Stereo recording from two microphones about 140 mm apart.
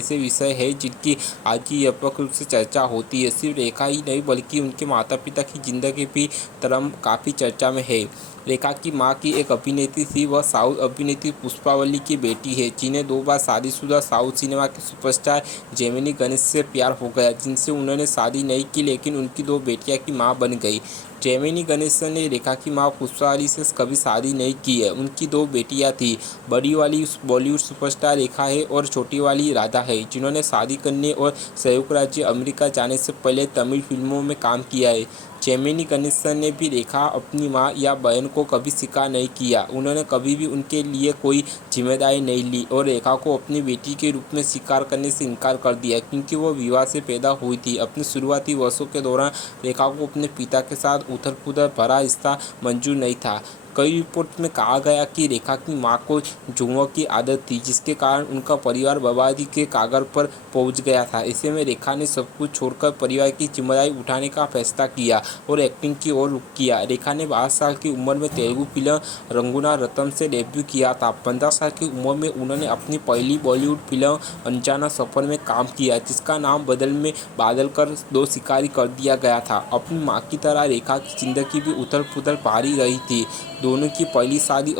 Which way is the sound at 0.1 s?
40° left (ahead or behind).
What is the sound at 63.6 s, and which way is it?
Speech, 40° left (ahead or behind).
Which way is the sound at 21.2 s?
40° left (ahead or behind).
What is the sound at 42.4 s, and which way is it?
Speech, 40° left (ahead or behind).